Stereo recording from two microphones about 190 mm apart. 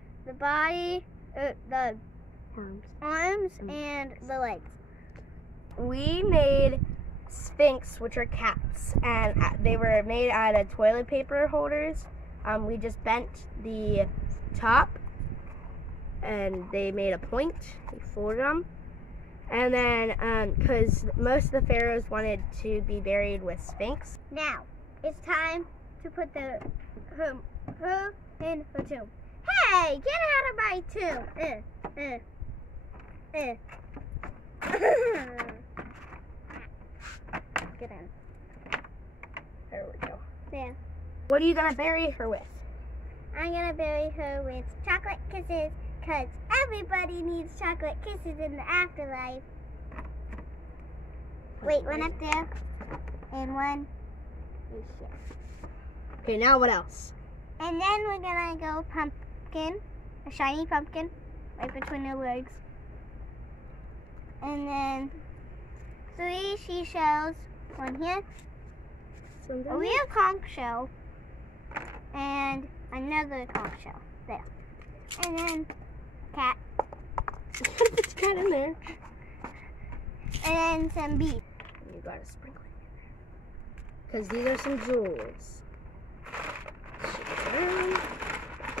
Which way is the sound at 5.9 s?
5° left (ahead or behind).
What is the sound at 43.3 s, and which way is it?
Speech, 10° right (ahead or behind).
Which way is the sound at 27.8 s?
5° right (ahead or behind).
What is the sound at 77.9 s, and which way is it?
Speech, 10° right (ahead or behind).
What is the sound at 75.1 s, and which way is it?
A child's voice, 25° right (ahead or behind).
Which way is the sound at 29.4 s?
Centre (ahead or behind).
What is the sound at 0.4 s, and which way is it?
Speech, 5° right (ahead or behind).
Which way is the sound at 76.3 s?
10° right (ahead or behind).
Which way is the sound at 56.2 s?
30° left (ahead or behind).